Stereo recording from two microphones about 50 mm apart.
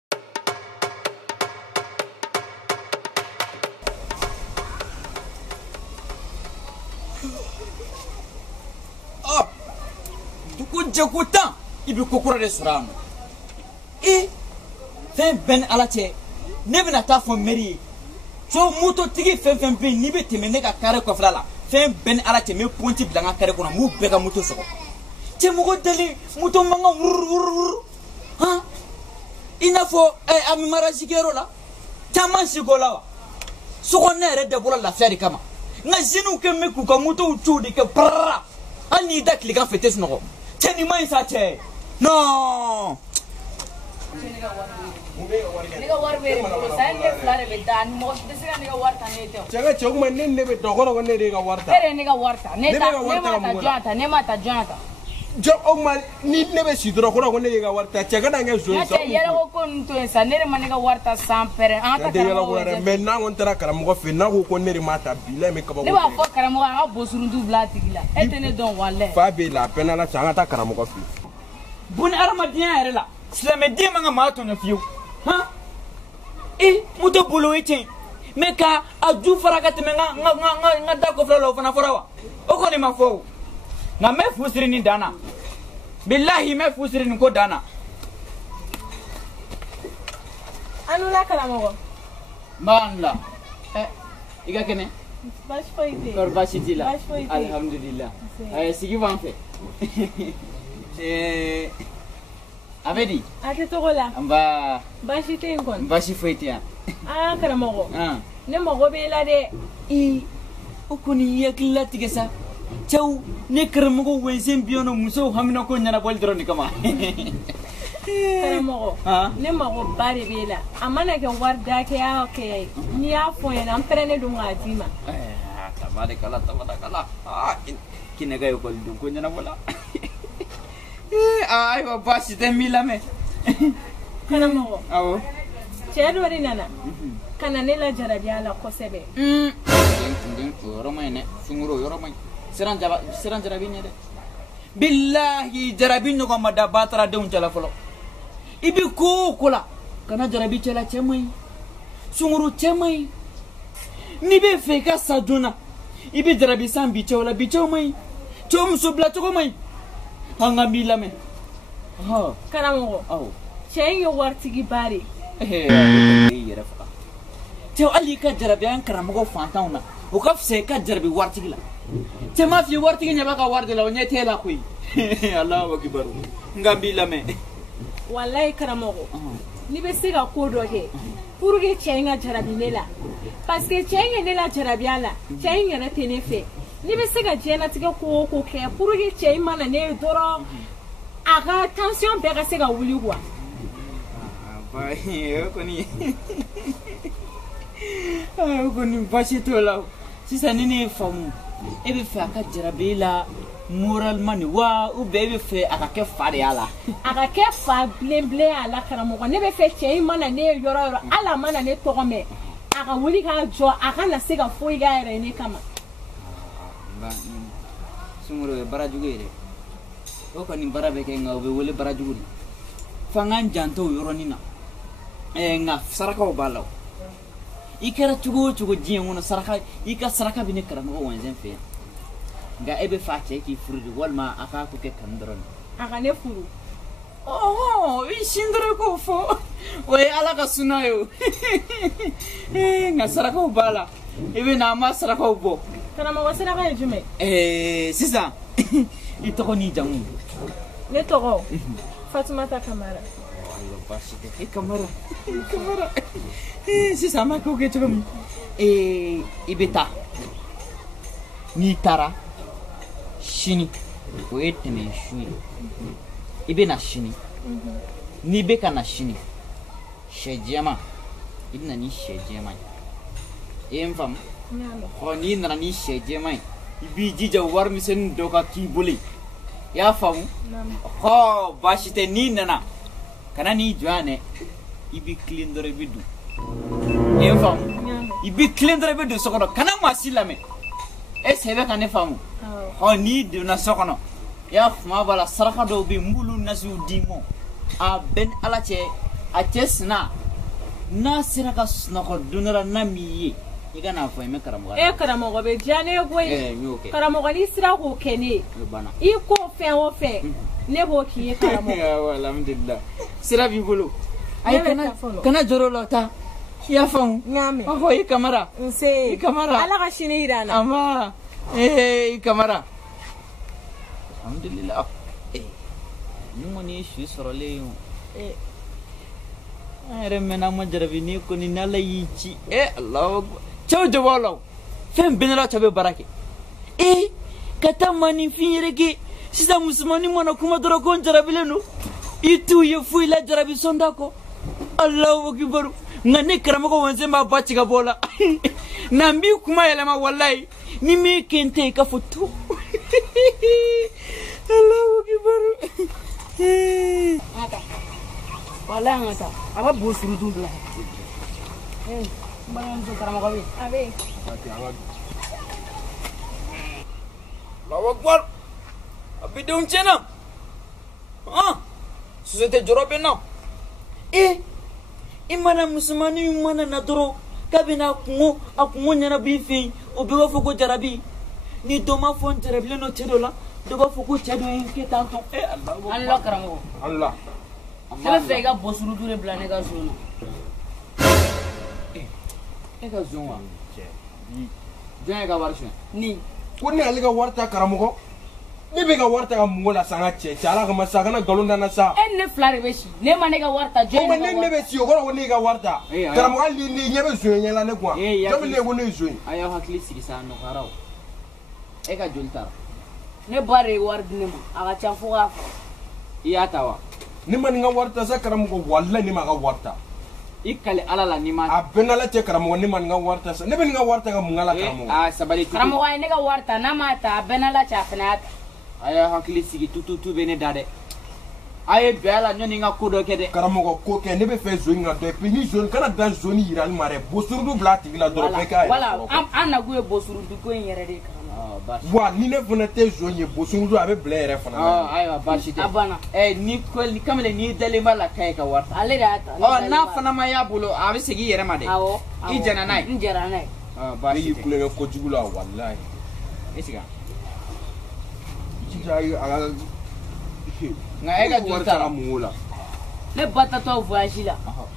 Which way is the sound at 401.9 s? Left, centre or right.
Right.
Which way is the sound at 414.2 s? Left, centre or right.
Right.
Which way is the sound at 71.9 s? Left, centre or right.
Centre.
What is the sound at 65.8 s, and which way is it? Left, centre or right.
A woman's voice, centre.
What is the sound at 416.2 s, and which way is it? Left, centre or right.
A man's voice, centre.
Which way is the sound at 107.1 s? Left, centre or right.
Right.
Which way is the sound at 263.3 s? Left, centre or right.
Centre.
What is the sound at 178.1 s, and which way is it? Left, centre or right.
Speech, centre.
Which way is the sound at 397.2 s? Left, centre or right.
Centre.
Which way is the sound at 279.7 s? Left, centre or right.
Centre.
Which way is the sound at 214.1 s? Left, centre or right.
Centre.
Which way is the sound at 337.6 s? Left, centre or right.
Right.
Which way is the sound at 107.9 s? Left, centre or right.
Centre.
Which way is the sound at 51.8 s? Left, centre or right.
Centre.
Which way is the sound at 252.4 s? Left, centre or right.
Right.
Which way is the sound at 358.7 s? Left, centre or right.
Centre.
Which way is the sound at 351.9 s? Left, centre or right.
Right.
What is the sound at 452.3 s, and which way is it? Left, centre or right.
A man's voice, centre.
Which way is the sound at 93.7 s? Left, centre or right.
Centre.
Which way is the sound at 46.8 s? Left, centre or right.
Centre.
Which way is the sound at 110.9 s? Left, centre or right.
Centre.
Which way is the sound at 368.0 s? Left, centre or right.
Centre.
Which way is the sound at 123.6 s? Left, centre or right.
Right.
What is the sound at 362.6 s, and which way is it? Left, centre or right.
Speech, centre.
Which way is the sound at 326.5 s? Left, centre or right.
Centre.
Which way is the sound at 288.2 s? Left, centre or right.
Centre.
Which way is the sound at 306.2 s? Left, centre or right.
Centre.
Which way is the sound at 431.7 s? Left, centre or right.
Right.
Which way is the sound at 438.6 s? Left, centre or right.
Right.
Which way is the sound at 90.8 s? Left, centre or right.
Right.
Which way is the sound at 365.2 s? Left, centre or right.
Left.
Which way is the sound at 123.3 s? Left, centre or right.
Centre.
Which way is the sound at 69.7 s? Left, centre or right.
Centre.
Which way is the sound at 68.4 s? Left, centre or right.
Right.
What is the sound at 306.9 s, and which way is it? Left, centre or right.
Speech, centre.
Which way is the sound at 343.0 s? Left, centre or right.
Centre.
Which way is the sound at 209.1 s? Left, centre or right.
Centre.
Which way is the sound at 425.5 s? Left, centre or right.
Right.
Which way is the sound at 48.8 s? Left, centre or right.
Centre.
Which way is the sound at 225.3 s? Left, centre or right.
Centre.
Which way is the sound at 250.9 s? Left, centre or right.
Right.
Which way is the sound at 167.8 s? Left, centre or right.
Centre.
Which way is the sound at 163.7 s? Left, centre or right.
Right.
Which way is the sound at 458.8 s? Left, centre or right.
Centre.